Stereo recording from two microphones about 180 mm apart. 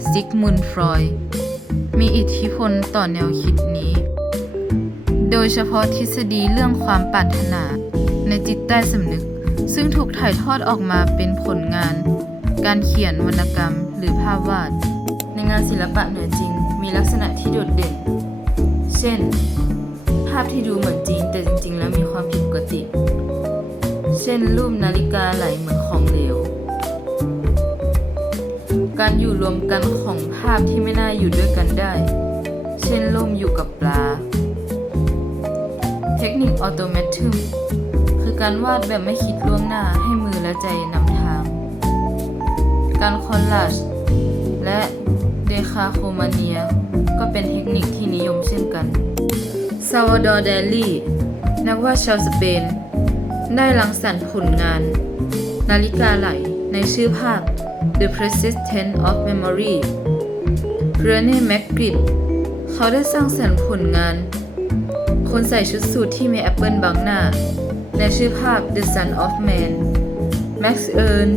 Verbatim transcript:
ซิกมุนด์ ฟรอยด์มีอิทธิพลต่อแนวคิดนี้โดยเฉพาะทฤษฎีเรื่องความปรารถนาในจิตใต้สำนึกซึ่งถูกถ่ายทอดออกมาเป็นผลงานการเขียนวรรณกรรมหรือภาพวาดในงานศิลปะเหนือจริงมีลักษณะที่โดดเด่นเช่นภาพที่ดูเหมือนจริงแต่จริงๆแล้วมีความผิดปกติเช่นรูปนาฬิกาไหลเหมือนของเหลวการอยู่รวมกันของภาพที่ไม่น่าอยู่ด้วยกันได้เช่นล่มอยู่กับปลาเทคนิคออโตเมทึมคือการวาดแบบไม่คิดล่วงหน้าให้มือและใจนำทางการคอลลาจและเดคาโคมาเนียก็เป็นเทคนิคที่นิยมเช่นกันซาวาดอร์ ดาลีนักวาดชาวสเปนได้รังสรรค์ผลงานนาฬิกาไหลในชื่อภาพ The Persistence of Memory เรเน่ แมกริดเขาได้สร้างสรรค์ผลงานคนใส่ชุดสูทที่มีแอปเปิลบังหน้าในชื่อภาพ The Son of Man แม็กซ์ เอิร์น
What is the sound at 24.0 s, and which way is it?
Speech, 10° right (ahead or behind).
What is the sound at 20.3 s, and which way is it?
Speech, 10° right (ahead or behind).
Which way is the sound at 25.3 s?
Centre (ahead or behind).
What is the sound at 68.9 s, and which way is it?
Music, 15° right (ahead or behind).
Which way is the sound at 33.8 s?
15° right (ahead or behind).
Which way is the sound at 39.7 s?
10° right (ahead or behind).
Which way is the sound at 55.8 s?
5° left (ahead or behind).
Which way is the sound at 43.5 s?
15° right (ahead or behind).